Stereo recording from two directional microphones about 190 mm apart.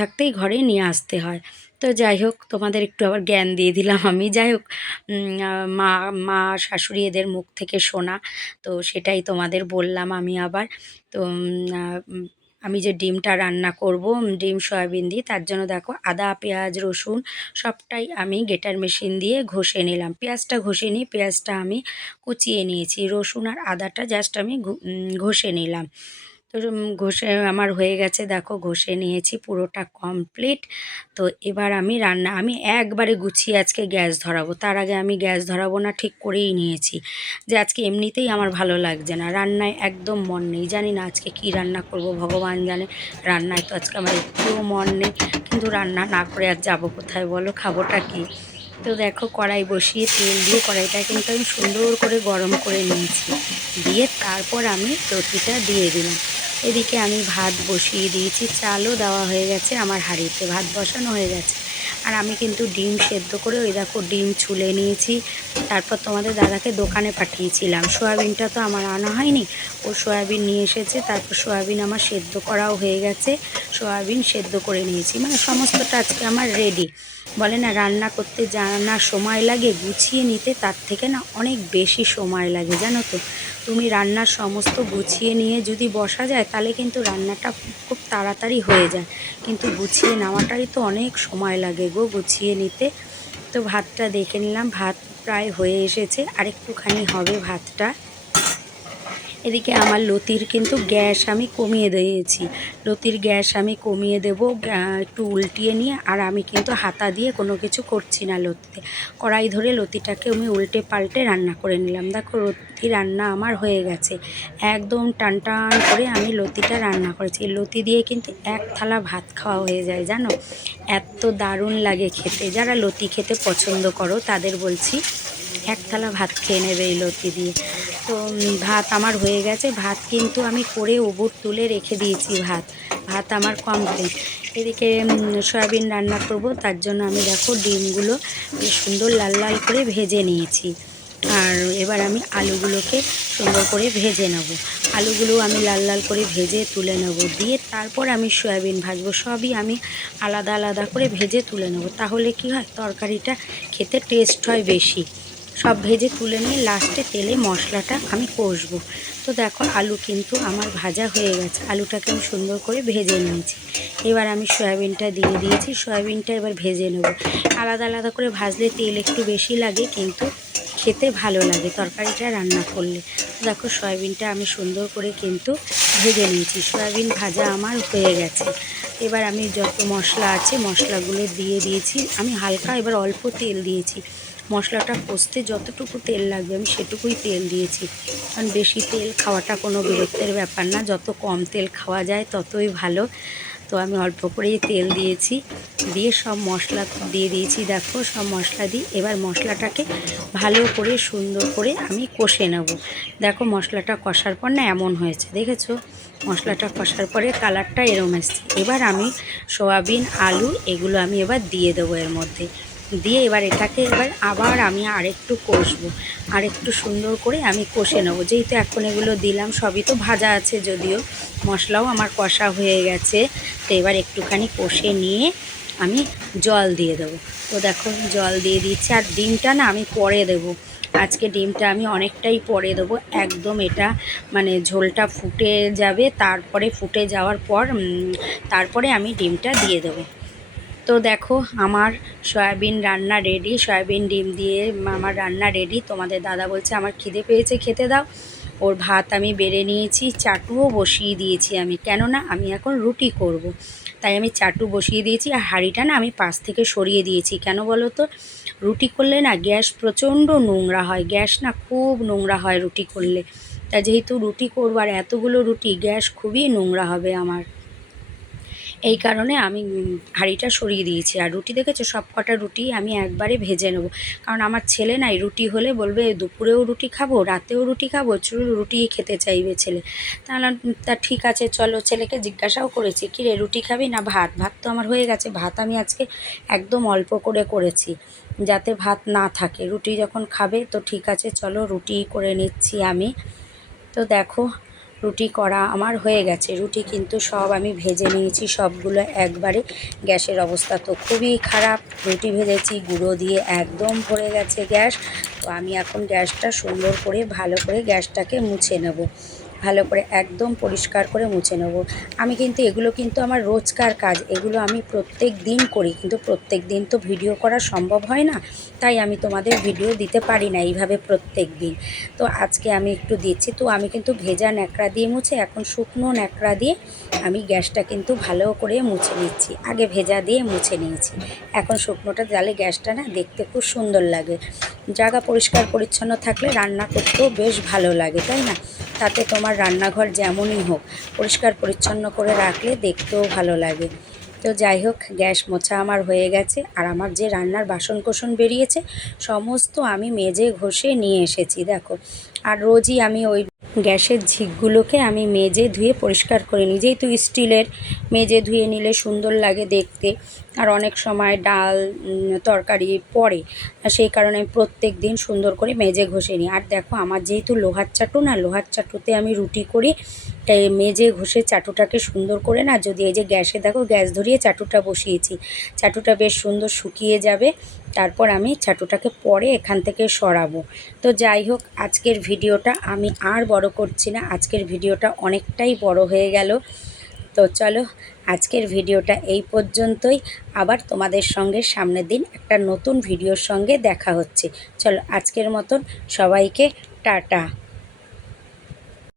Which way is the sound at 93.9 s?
10° right (ahead or behind).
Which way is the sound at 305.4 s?
10° right (ahead or behind).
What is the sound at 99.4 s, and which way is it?
Speech, 10° right (ahead or behind).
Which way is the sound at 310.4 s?
Centre (ahead or behind).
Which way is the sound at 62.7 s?
10° right (ahead or behind).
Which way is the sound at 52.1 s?
5° right (ahead or behind).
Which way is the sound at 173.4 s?
5° right (ahead or behind).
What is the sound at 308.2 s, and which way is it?
A woman's voice, 5° left (ahead or behind).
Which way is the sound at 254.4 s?
10° right (ahead or behind).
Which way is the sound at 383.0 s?
Centre (ahead or behind).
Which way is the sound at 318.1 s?
15° right (ahead or behind).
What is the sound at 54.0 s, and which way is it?
Speech, 5° right (ahead or behind).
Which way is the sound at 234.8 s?
10° right (ahead or behind).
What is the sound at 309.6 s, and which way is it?
Speech, 15° right (ahead or behind).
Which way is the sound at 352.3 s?
10° right (ahead or behind).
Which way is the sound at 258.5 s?
10° right (ahead or behind).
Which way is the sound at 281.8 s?
10° right (ahead or behind).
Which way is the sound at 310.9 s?
15° right (ahead or behind).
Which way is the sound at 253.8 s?
10° right (ahead or behind).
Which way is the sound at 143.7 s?
5° right (ahead or behind).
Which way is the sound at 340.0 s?
5° right (ahead or behind).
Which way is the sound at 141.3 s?
10° right (ahead or behind).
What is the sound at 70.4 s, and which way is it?
Speech, 10° right (ahead or behind).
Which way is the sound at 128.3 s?
10° right (ahead or behind).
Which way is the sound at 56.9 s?
5° right (ahead or behind).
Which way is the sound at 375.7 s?
15° right (ahead or behind).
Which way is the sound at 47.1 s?
5° right (ahead or behind).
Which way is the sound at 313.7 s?
15° right (ahead or behind).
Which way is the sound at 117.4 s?
10° right (ahead or behind).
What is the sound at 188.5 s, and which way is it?
Speech, 10° right (ahead or behind).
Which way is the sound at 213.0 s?
10° right (ahead or behind).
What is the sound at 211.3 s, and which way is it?
A woman's voice, 10° right (ahead or behind).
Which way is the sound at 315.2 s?
Centre (ahead or behind).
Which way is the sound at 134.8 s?
10° right (ahead or behind).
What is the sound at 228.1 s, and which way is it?
A woman's voice, 10° right (ahead or behind).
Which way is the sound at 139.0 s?
5° right (ahead or behind).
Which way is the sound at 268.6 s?
5° right (ahead or behind).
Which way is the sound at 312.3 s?
Centre (ahead or behind).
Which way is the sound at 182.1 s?
10° right (ahead or behind).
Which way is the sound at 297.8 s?
10° left (ahead or behind).